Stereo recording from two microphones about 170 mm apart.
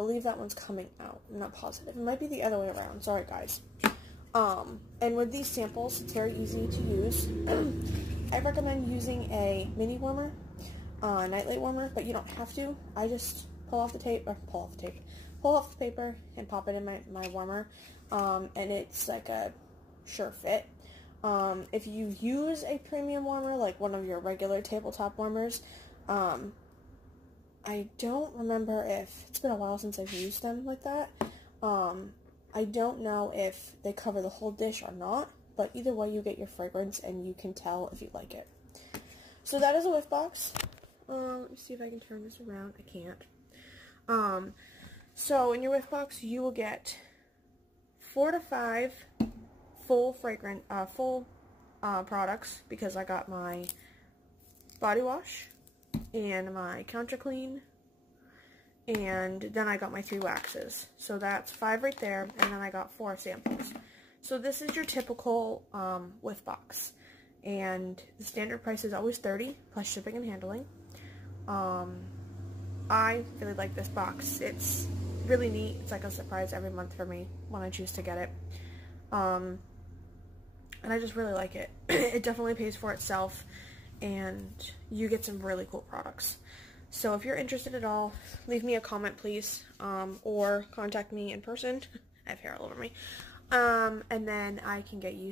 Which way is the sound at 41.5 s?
25° right (ahead or behind).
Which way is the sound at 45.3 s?
Centre (ahead or behind).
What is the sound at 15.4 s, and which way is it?
A woman's voice, 20° right (ahead or behind).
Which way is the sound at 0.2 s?
20° right (ahead or behind).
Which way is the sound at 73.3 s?
10° right (ahead or behind).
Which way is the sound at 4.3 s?
15° right (ahead or behind).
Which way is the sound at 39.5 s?
20° right (ahead or behind).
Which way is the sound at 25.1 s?
30° right (ahead or behind).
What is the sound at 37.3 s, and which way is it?
A woman's voice, 20° right (ahead or behind).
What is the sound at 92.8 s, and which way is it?
A woman's voice, 15° right (ahead or behind).